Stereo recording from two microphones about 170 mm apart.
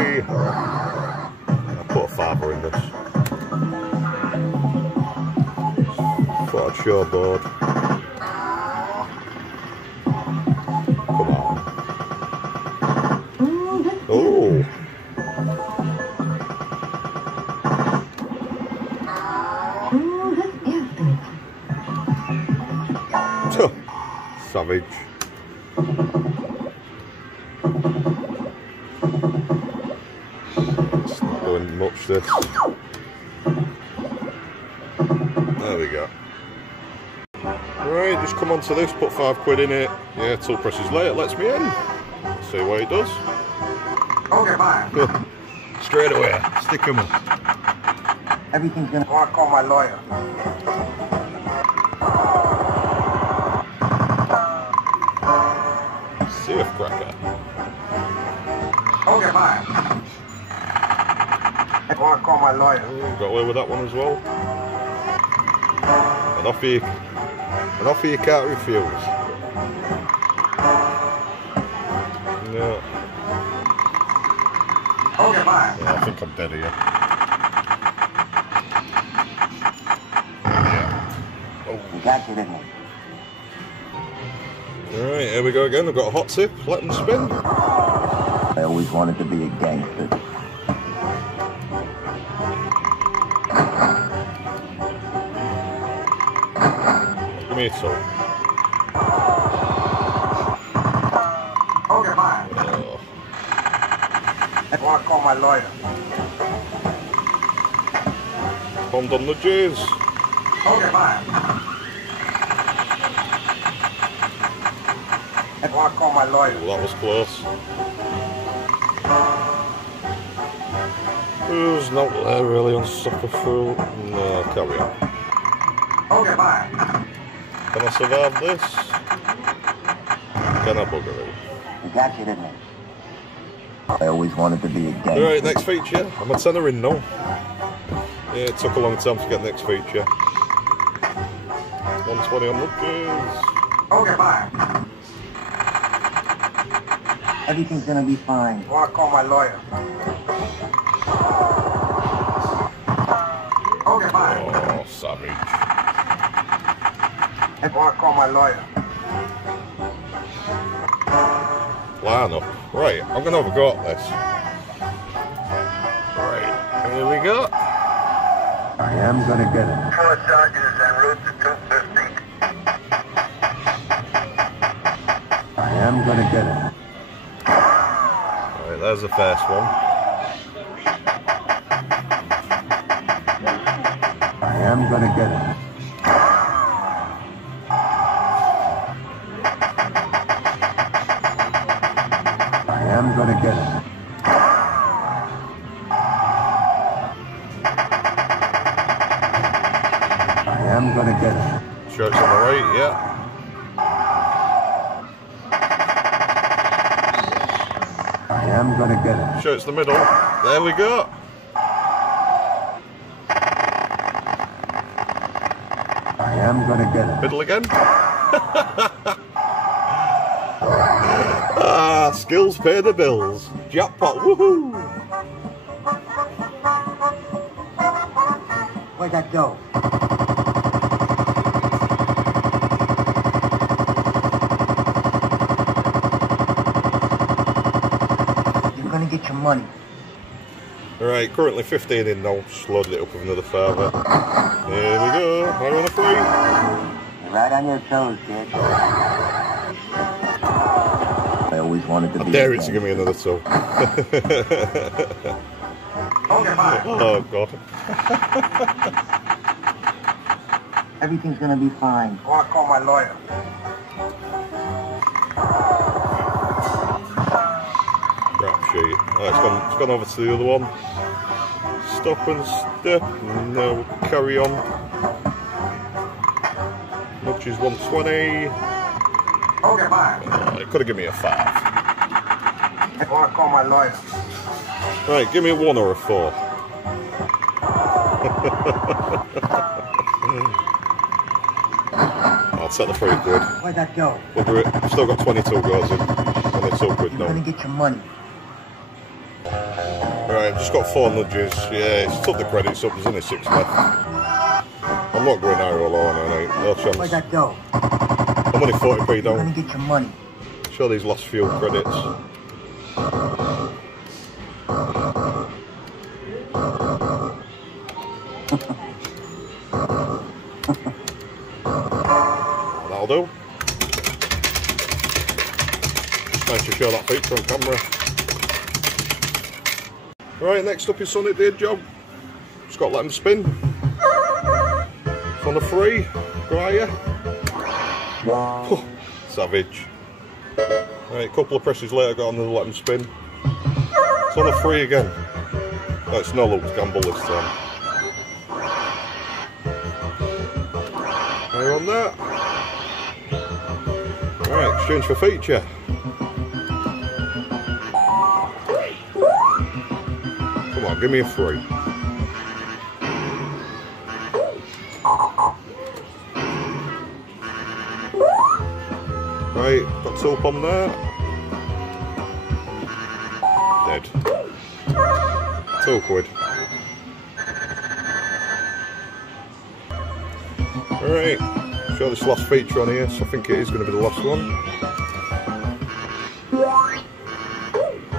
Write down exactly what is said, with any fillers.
I'll put a father in this. Thought I'd show board. Come on. Oh! Savage. It's not doing much this. There we go. Right, just come onto this, put five quid in it. Yeah, till presses late, lets me in. Let's see what it does. Okay, bye. Straight away, stick them up. Everything's gonna. Oh, I'll call my lawyer. Safe cracker. Okay, bye. Oh, I'll call my lawyer. Oh, got away with that one as well. An offer you, an offer you can't refuse. No. Okay, bye. Yeah, I think I'm dead here. Yeah. Oh. You got you, didn't you? Alright, here we go again. I've got a hot tip. Let them spin. I always wanted to be a gangster. Give me a soul. Okay, bye. Oh. I want to call my lawyer. Pond on the J's. Okay, bye. I want to call my lawyer. Ooh, that was close. Who's not there really on supper fruit? No, carry on. Okay, bye. Can I survive this? Can I bugger it? You got you, didn't you? I always wanted to be a gangster. Alright, next feature. I'm a tenner in now. Yeah, it took a long time to get the next feature. one twenty on the J's. Okay, bye. Everything's gonna be fine. I'll call my lawyer. Okay, bye. Oh, savage. I'll call my lawyer. Line up. Right, I'm gonna have a go at this. Right, here we go. I am gonna get it. Four charges en route to two fifty. I am gonna get it. There's the first one. I am gonna get it. I am gonna get it. I am going to get it. Stretch on the right, yeah. I am going to get it. Stretch the middle. There we go. I am going to get it. Middle again. Ah, skills pay the bills. Jackpot, woohoo! Where'd that go? You're gonna get your money. Alright, currently fifteen in now. Just loaded it up with another father. Here we go. Right on the free. You're right on your toes, kid. I always wanted to I be. I dare it to give me another toe. Oh God. Everything's gonna be fine. Oh, I'll call my lawyer. Crap sheet. Right, it's gone, it's gone over to the other one. Stop and step. Now we'll carry on. Much is one twenty. Okay, bye. Uh, it could have given me a five. Oh, I'll call my lawyer. Right, give me a one or a four. I'll set the three quid. Where'd that go? Over it. I've still got twenty-two goes in. twenty-two quid now. You're gonna get your money. Right, I've just got four nudges. Yeah, it's took the credits up. There's only six left. I'm not going higher or lower now, mate. No chance. Where'd that go? I'm only forty p down. You're gonna get your money. Show these last few credits. That'll do. Just nice to show that feature on camera. Right, next up is Sonic the Hedgehog. Just got to let him spin. It's on a free. Go at you. Oh, savage. Right, a couple of presses later, got on and let him spin. It's on a free again. No, it's no Luke's gamble this time. Hang on that. Alright, exchange for feature. Come on, give me a three. Right, got two up on there. Dead. Two quid. Alright, show this last feature on here, so I think it is going to be the last one.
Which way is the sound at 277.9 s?
5° left (ahead or behind).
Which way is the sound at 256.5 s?
35° right (ahead or behind).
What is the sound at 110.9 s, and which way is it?
Speech, 40° right (ahead or behind).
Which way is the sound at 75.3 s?
35° right (ahead or behind).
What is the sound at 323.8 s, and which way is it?
Typing, 15° right (ahead or behind).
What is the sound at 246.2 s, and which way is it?
Music, 30° right (ahead or behind).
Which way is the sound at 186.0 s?
50° right (ahead or behind).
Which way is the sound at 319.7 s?
25° right (ahead or behind).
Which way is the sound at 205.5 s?
45° right (ahead or behind).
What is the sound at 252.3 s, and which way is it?
Speech, centre (ahead or behind).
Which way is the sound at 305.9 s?
30° right (ahead or behind).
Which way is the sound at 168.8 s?
50° right (ahead or behind).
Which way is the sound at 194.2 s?
45° right (ahead or behind).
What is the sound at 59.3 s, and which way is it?
Vehicle, 40° right (ahead or behind).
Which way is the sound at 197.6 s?
50° right (ahead or behind).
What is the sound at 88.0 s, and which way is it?
Music, 50° right (ahead or behind).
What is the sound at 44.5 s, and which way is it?
Speech, 25° right (ahead or behind).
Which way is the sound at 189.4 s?
50° right (ahead or behind).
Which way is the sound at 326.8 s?
10° right (ahead or behind).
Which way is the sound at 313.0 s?
25° right (ahead or behind).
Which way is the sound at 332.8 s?
5° left (ahead or behind).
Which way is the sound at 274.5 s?
35° right (ahead or behind).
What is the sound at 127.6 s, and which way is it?
Speech, 45° right (ahead or behind).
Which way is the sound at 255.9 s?
35° right (ahead or behind).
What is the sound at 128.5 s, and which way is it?
Vehicle, 40° right (ahead or behind).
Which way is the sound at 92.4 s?
30° right (ahead or behind).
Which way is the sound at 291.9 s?
30° right (ahead or behind).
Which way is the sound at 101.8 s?
20° right (ahead or behind).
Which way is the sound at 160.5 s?
45° right (ahead or behind).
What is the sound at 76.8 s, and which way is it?
Vehicle, 60° right (ahead or behind).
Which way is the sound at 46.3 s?
55° right (ahead or behind).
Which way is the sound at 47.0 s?
60° right (ahead or behind).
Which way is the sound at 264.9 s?
35° right (ahead or behind).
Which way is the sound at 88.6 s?
40° right (ahead or behind).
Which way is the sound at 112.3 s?
45° right (ahead or behind).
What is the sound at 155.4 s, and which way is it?
Vehicle, 60° right (ahead or behind).